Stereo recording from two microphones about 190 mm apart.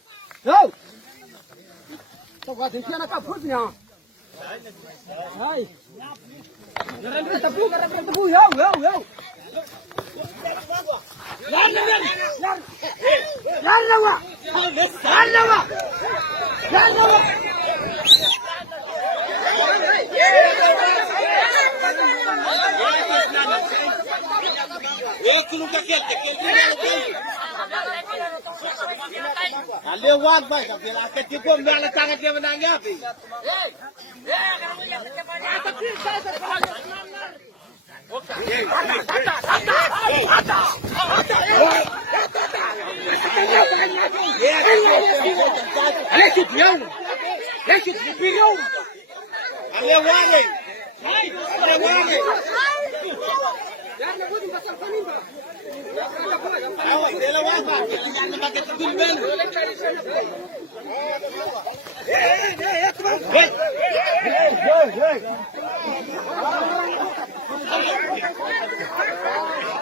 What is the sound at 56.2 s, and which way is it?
Speech, 60° right (ahead or behind).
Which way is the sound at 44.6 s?
60° left (ahead or behind).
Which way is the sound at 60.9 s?
50° left (ahead or behind).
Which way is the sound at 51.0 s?
35° left (ahead or behind).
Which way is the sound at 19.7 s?
50° right (ahead or behind).